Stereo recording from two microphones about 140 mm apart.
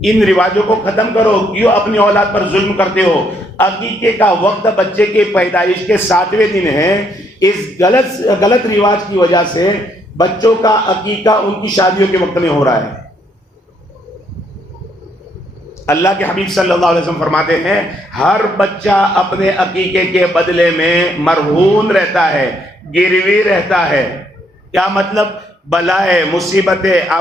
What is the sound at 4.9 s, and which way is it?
A man's voice, 10° left (ahead or behind).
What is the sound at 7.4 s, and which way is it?
A man's voice, 25° left (ahead or behind).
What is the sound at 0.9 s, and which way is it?
A man's voice, 15° left (ahead or behind).